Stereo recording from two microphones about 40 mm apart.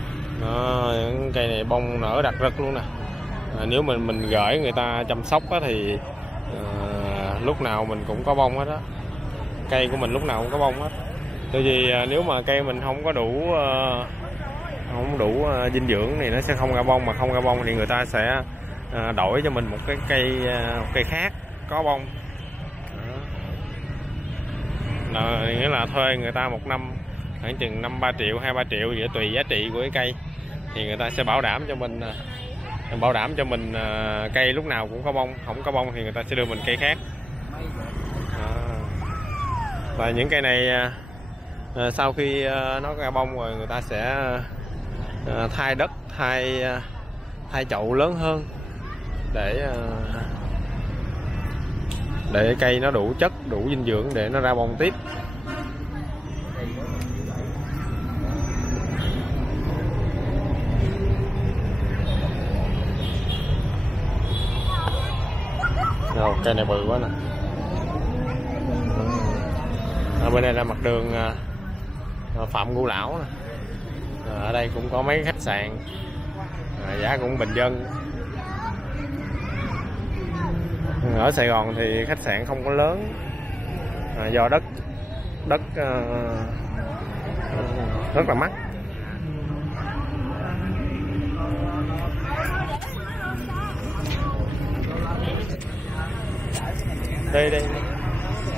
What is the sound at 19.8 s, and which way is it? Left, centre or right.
Speech, right.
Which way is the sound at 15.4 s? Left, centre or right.
Right.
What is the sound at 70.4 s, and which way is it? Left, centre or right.
Speech, right.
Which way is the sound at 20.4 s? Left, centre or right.
Right.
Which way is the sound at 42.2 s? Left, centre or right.
Centre.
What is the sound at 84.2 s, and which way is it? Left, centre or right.
Speech, right.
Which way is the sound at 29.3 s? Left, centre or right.
Right.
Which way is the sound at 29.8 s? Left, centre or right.
Right.